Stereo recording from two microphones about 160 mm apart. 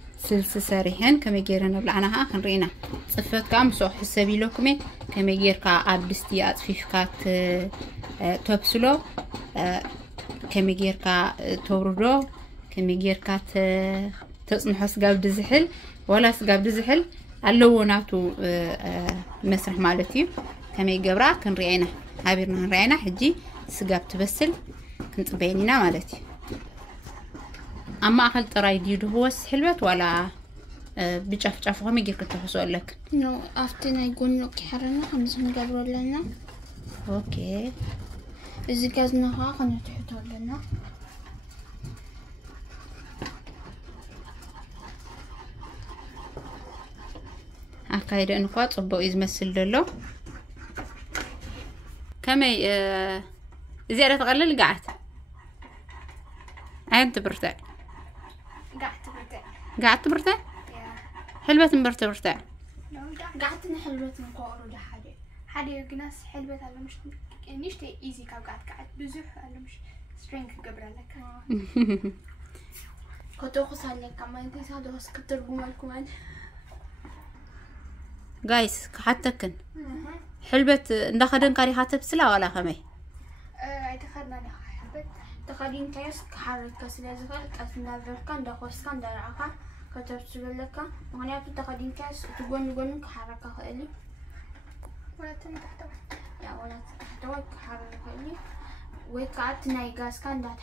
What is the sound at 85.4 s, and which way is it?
A woman's voice, 10° right (ahead or behind).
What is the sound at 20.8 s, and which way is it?
A woman's voice, centre (ahead or behind).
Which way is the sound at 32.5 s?
10° right (ahead or behind).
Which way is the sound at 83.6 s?
Centre (ahead or behind).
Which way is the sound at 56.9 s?
5° left (ahead or behind).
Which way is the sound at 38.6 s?
60° left (ahead or behind).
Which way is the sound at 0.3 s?
10° right (ahead or behind).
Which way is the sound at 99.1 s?
20° right (ahead or behind).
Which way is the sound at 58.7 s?
Centre (ahead or behind).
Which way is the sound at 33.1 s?
50° left (ahead or behind).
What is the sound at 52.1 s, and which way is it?
Speech, 5° left (ahead or behind).